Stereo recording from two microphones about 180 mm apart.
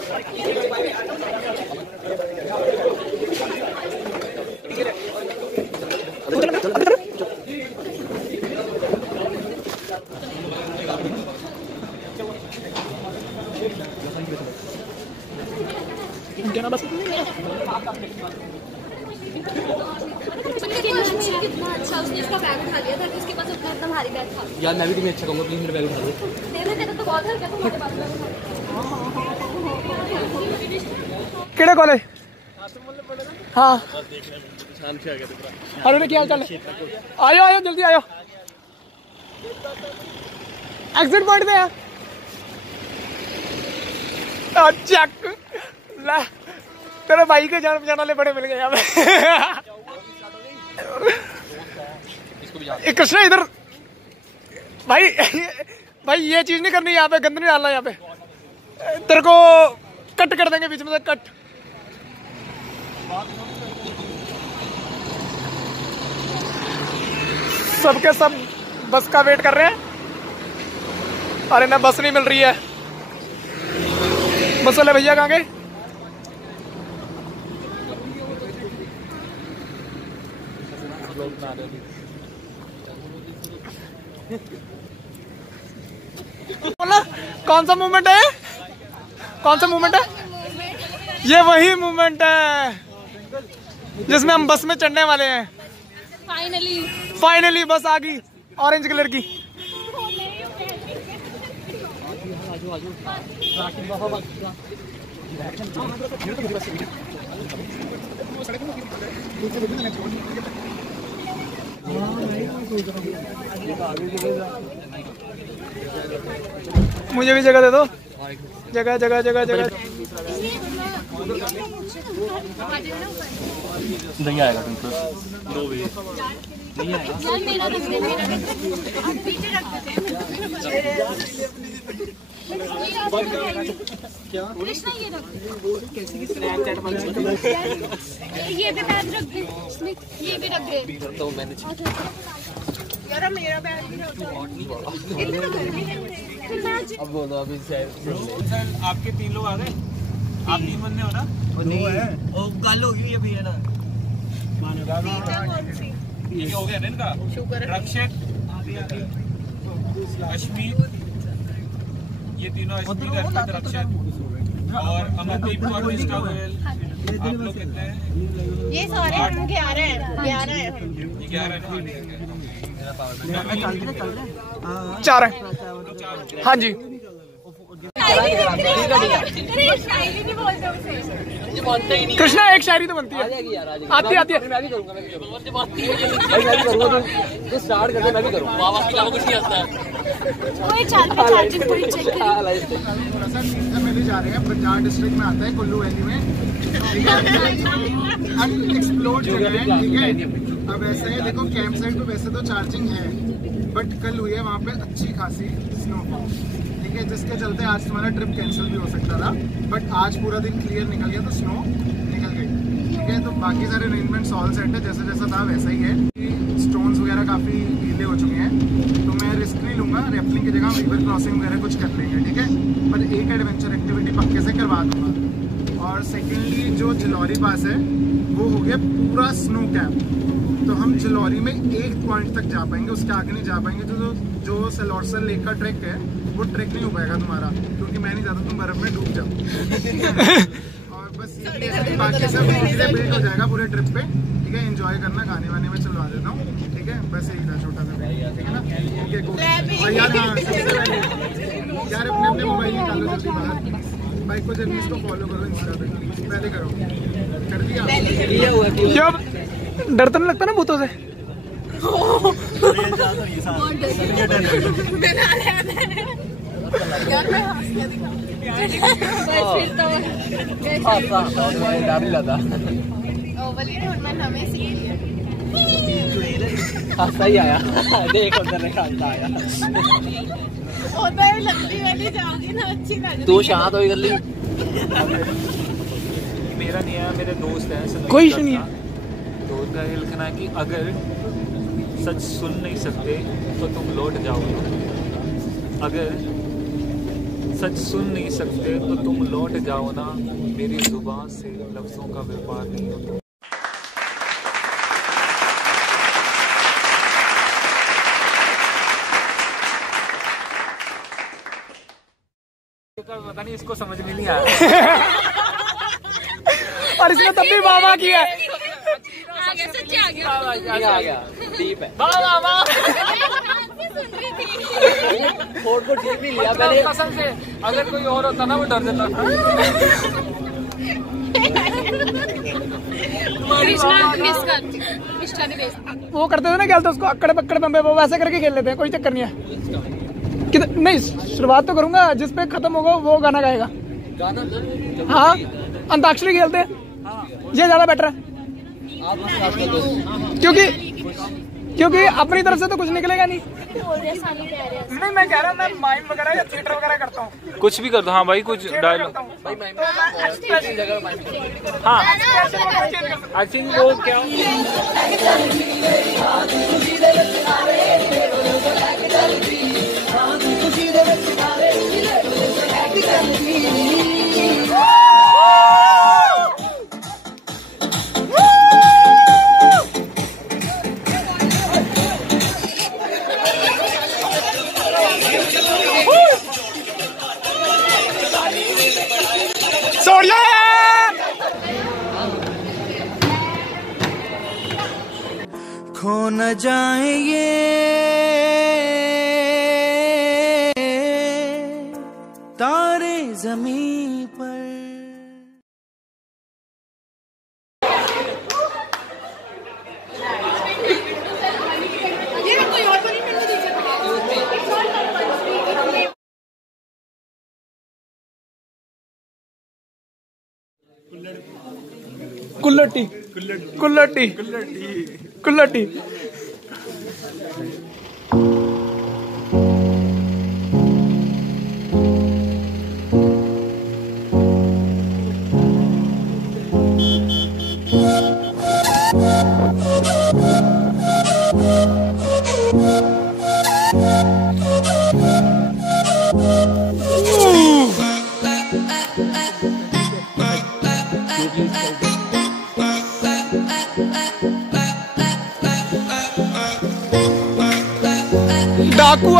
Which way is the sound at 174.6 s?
Centre (ahead or behind).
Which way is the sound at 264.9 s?
55° left (ahead or behind).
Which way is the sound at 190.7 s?
35° right (ahead or behind).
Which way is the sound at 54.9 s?
10° right (ahead or behind).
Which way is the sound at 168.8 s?
40° left (ahead or behind).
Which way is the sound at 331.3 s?
25° left (ahead or behind).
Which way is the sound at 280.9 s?
15° left (ahead or behind).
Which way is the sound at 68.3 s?
35° left (ahead or behind).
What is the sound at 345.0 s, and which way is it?
A man's voice, 5° left (ahead or behind).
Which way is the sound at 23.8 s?
10° left (ahead or behind).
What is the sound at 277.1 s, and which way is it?
Speech, 40° left (ahead or behind).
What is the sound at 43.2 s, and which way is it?
Vehicle, 65° right (ahead or behind).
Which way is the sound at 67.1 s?
65° left (ahead or behind).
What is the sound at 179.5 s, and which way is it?
Speech, 45° right (ahead or behind).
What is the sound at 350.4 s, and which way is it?
A man's voice, 20° right (ahead or behind).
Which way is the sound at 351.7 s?
Centre (ahead or behind).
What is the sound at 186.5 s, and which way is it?
Speech, 5° left (ahead or behind).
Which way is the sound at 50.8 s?
10° right (ahead or behind).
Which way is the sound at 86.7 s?
Centre (ahead or behind).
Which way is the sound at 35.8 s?
35° left (ahead or behind).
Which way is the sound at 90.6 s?
5° right (ahead or behind).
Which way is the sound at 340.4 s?
Centre (ahead or behind).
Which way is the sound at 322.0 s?
Centre (ahead or behind).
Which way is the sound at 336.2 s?
Centre (ahead or behind).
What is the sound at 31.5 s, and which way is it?
Speech, 15° left (ahead or behind).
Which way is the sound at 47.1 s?
10° right (ahead or behind).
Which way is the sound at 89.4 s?
Centre (ahead or behind).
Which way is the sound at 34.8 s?
60° left (ahead or behind).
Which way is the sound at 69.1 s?
15° right (ahead or behind).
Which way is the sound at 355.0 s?
15° left (ahead or behind).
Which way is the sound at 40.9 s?
20° right (ahead or behind).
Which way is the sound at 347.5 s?
10° left (ahead or behind).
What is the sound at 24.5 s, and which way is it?
Speech, 20° left (ahead or behind).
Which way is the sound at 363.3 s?
25° left (ahead or behind).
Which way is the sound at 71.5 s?
Centre (ahead or behind).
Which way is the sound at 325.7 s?
10° left (ahead or behind).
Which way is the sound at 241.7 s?
60° left (ahead or behind).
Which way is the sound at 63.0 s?
35° right (ahead or behind).